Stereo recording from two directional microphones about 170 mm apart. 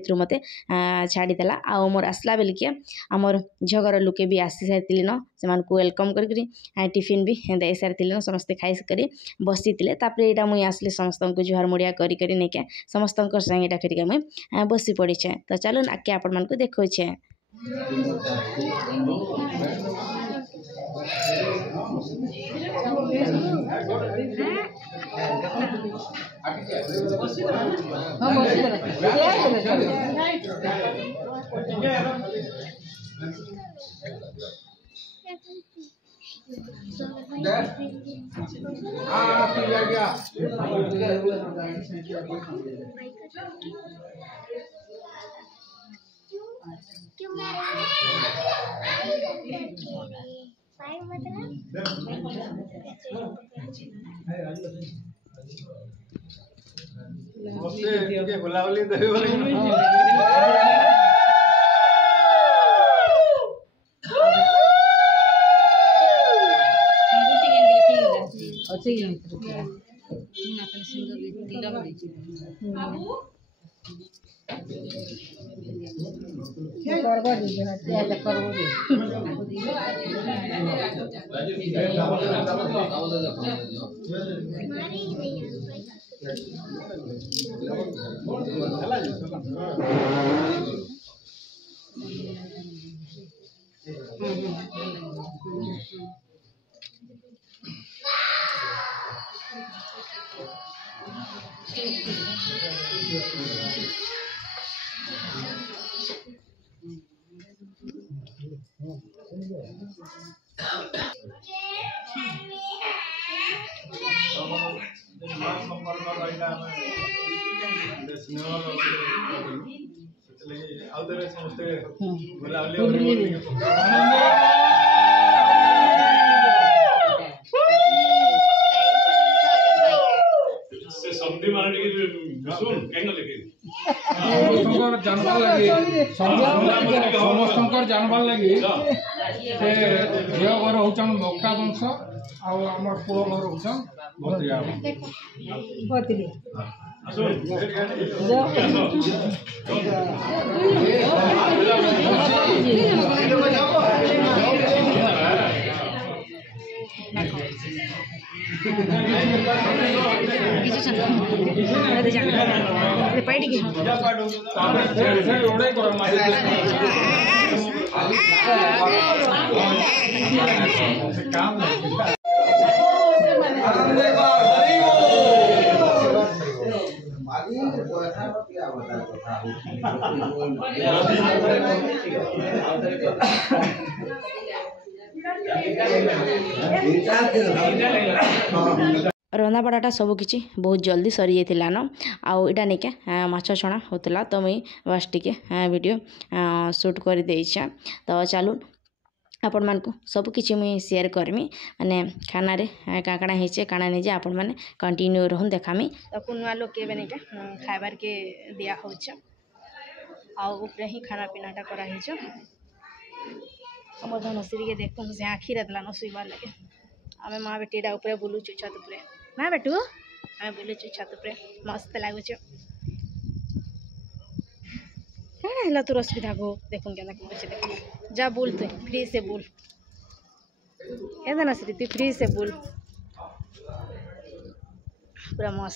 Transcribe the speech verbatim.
मते छाड़ीदेला आ मोर आसला बेलिके आमर झगर लुके भी आसी सारी न से वेलकम करी टिफिन भी दे सारी न समस्ते खाई कर बसी तापर यहाँ मुई आसली समस्त को जुहार मुड़िया करी करी नहीं क्या समस्त संगे फिर मुई बसी पड़ी छे। तो चलो आके आपण मान को देखो छे। समस्त जानबार लगे से झील घर होचन मक्का वंश आम पुओ घर होचन रंधा बड़ाटा सबकि बहुत जल्दी सरी जाता न आउ इटा नहीं क्या माछ छणा होता तो मुई बस टिके वीडियो शूट कर दे। तो चलू आपण मान को सबकि मुई शेयर करमी माने खाना रे का काଣା हेचे काଣା नहीं जे आपण माने कंटिन्यू रहन देखामी। तो कुनवा लोग के बने क्या खाइबार के दिया होछ आउ ऊपर ही खाना पीनाटा करा हेछ हम धनश्री के देखो से आखी रहला न सुइबार लगे आमे माँ बेटीटा ऊपर बुलुचु छत ऊपर ना बेटू आमे बुलुचु छत ऊपर मस्त लागुछ काଣା हला तोर असुविधा को देखुन केना कुछ देख जा बोल तू फ्री से बोल ए धनश्री तू फ्री से बोल पूरा मस्त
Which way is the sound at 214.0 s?
10° right (ahead or behind).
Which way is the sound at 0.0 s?
30° left (ahead or behind).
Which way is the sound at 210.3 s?
10° right (ahead or behind).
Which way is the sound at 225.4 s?
15° right (ahead or behind).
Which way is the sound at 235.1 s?
5° right (ahead or behind).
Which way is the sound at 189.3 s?
40° left (ahead or behind).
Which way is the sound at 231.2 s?
15° right (ahead or behind).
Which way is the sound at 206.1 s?
5° right (ahead or behind).